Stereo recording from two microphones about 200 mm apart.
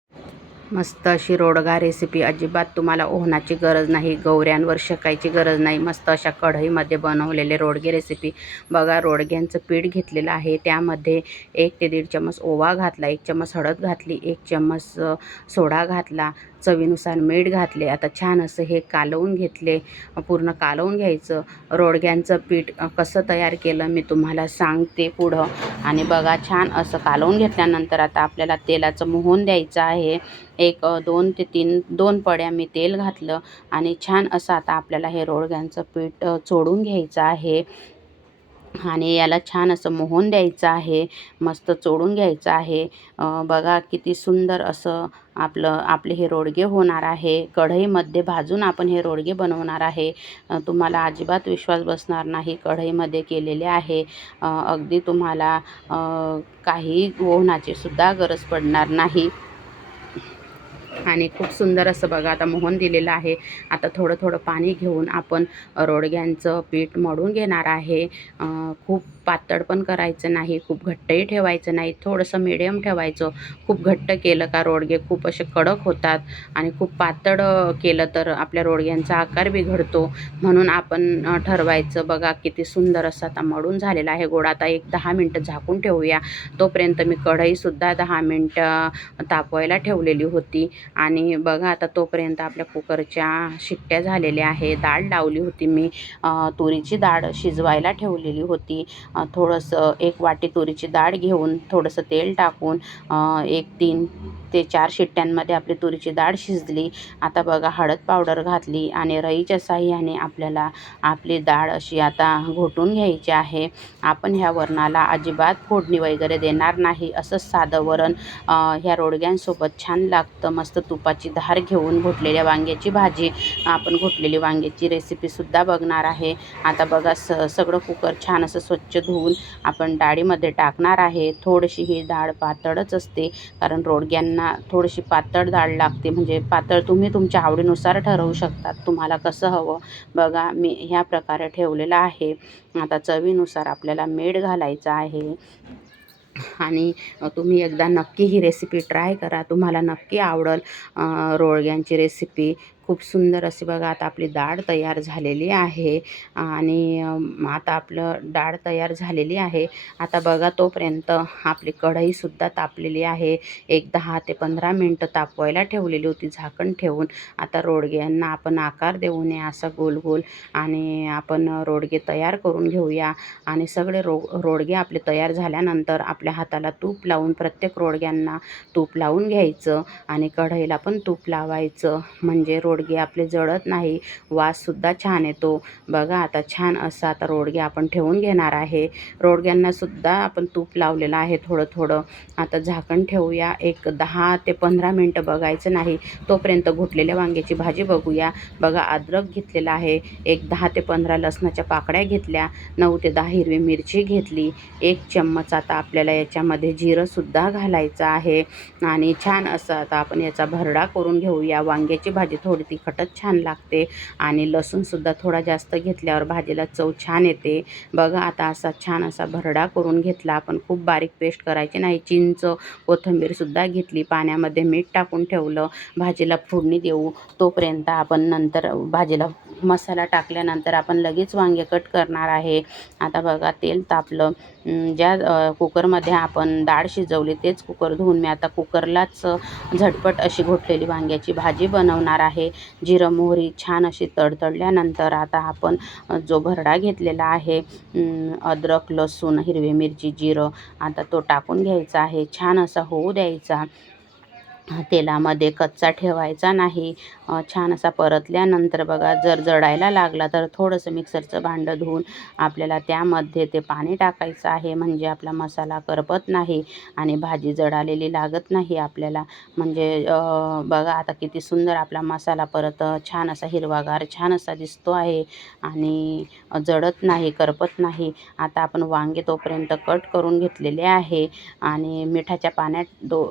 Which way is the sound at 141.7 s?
5° left (ahead or behind).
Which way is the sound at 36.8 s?
5° left (ahead or behind).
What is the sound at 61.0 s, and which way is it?
Speech, 15° right (ahead or behind).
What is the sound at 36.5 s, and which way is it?
A woman's voice, 15° left (ahead or behind).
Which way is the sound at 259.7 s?
5° right (ahead or behind).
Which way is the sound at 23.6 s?
15° right (ahead or behind).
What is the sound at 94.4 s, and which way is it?
A woman's voice, 5° right (ahead or behind).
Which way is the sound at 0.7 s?
10° right (ahead or behind).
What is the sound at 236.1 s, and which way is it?
A woman's voice, centre (ahead or behind).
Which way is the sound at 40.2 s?
5° right (ahead or behind).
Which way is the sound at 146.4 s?
15° right (ahead or behind).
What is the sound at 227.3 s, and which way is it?
Speech, 10° left (ahead or behind).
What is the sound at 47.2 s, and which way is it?
Speech, 5° right (ahead or behind).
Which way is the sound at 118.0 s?
Centre (ahead or behind).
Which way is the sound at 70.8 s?
5° right (ahead or behind).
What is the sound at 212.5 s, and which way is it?
Speech, 15° right (ahead or behind).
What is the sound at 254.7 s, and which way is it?
A woman's voice, 5° right (ahead or behind).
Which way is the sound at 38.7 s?
Centre (ahead or behind).